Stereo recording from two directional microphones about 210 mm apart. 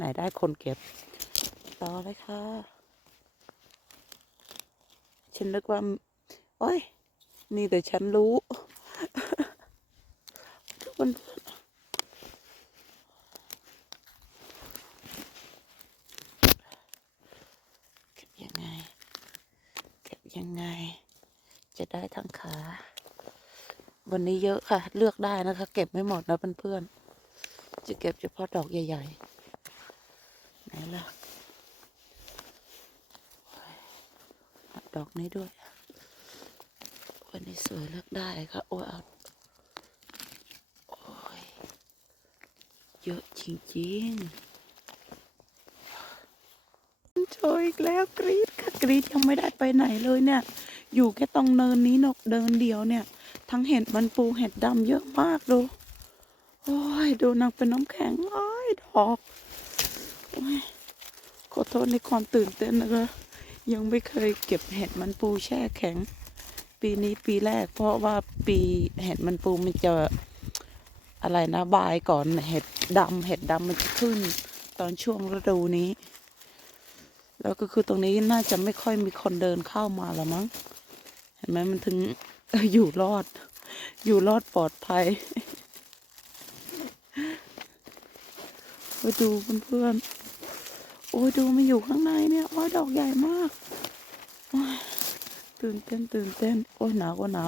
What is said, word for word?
ไหนได้คนเก็บต่อเลยค่ะฉันนึกว่าโอ้ยนี่แต่ฉันรู้มันเก็บยังไงเก็บยังไงจะได้ทั้งขาวันนี้เยอะค่ะเลือกได้นะคะเก็บไม่หมดนะเพื่อนๆจะเก็บเฉพาะดอกใหญ่ๆไหนล่ะดอกนี้ด้วยวันนี้สวยเลือกได้ค่ะโอ้ยเอาโอ้ยเยอะจริงๆโชว์อีกแล้วกรีดค่ะกรีดยังไม่ได้ไปไหนเลยเนี่ยอยู่แค่ตรงเนินนี้นกเดินเดียวเนี่ยทั้งเห็ดมันปูเห็ดดำเยอะมากดูโอ้ยดูนางเป็นน้ำแข็งโอ้ยดอกโอ้ยขอโทษในความตื่นเต้นนะคะยังไม่เคยเก็บเห็ดมันปูแช่แข็งปีนี้ปีแรกเพราะว่าปีเห็ดมันปูมันจะอะไรนะบายก่อนเห็ดดำเห็ดดำมันจะขึ้นตอนช่วงฤดูนี้แล้วก็คือตรงนี้น่าจะไม่ค่อยมีคนเดินเข้ามาละมั้งเห็นไหมมันถึงอยู่รอดอยู่รอดปลอดภัยไปดูเพื่อนๆโอ้ยดูมันอยู่ข้างในเนี่ยโอ้ยดอกใหญ่มากตื่นเต้นตื่นเต้นโอ้ยหนาวก็หนาว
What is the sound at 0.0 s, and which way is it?
Speech, 10° left (ahead or behind).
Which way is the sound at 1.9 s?
10° left (ahead or behind).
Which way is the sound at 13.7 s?
30° left (ahead or behind).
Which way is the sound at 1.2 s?
30° left (ahead or behind).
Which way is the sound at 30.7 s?
10° left (ahead or behind).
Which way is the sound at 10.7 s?
5° left (ahead or behind).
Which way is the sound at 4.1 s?
5° right (ahead or behind).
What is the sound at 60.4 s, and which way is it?
Speech, 10° left (ahead or behind).